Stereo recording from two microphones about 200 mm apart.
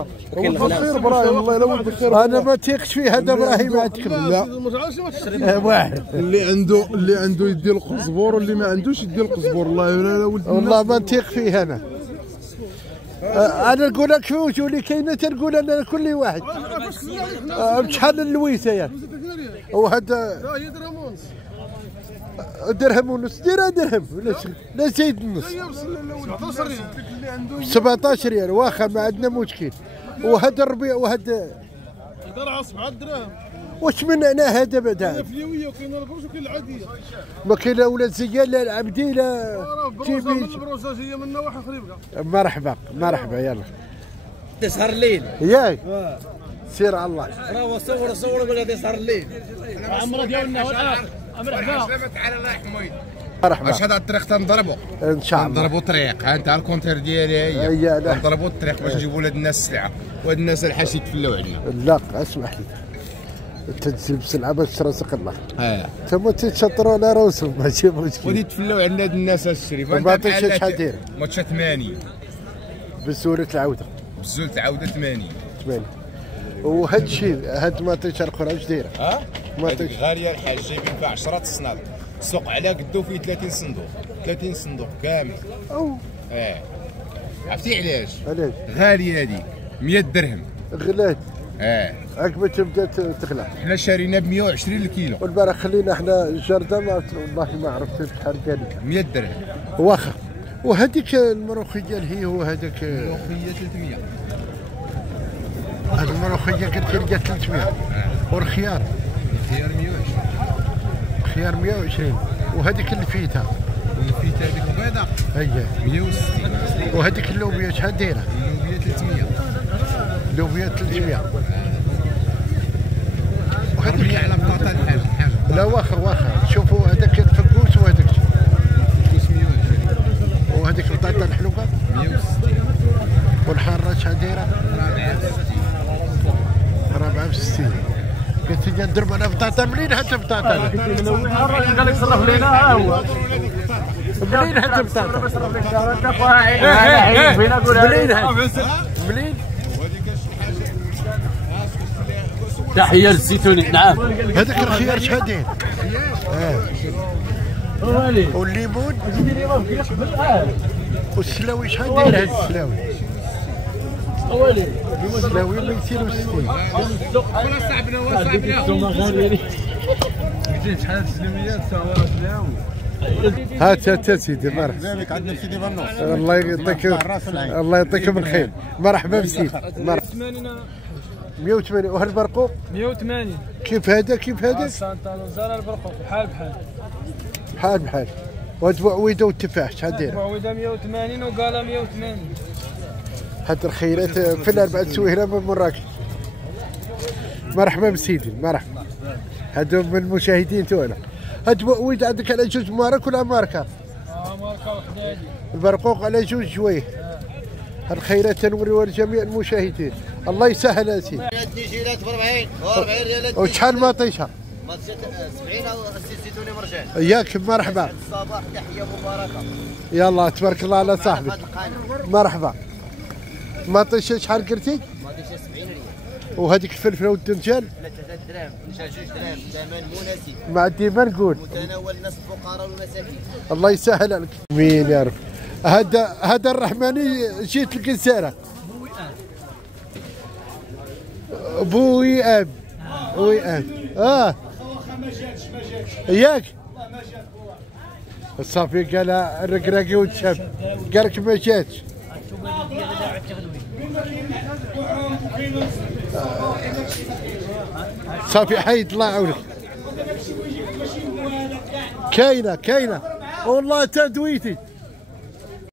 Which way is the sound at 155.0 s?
Centre (ahead or behind).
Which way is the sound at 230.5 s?
5° left (ahead or behind).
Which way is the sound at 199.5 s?
5° left (ahead or behind).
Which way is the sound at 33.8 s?
10° left (ahead or behind).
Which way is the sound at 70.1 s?
70° left (ahead or behind).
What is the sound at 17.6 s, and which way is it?
Speech, 10° left (ahead or behind).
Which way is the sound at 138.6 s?
5° right (ahead or behind).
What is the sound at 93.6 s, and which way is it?
Speech, 55° left (ahead or behind).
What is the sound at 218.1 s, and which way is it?
Speech, 10° left (ahead or behind).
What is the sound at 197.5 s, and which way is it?
Speech, 5° left (ahead or behind).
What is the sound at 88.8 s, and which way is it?
Speech, 60° left (ahead or behind).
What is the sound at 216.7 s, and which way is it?
Speech, 5° left (ahead or behind).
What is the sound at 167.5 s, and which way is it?
Speech, 55° left (ahead or behind).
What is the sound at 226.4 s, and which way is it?
A man's voice, centre (ahead or behind).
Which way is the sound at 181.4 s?
5° left (ahead or behind).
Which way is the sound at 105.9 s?
5° left (ahead or behind).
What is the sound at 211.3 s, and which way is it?
Speech, 35° right (ahead or behind).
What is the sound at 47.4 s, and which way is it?
A man's voice, 60° right (ahead or behind).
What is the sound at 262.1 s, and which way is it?
A man's voice, 5° right (ahead or behind).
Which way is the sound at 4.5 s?
25° left (ahead or behind).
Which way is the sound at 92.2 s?
10° left (ahead or behind).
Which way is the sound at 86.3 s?
40° left (ahead or behind).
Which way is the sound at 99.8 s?
5° left (ahead or behind).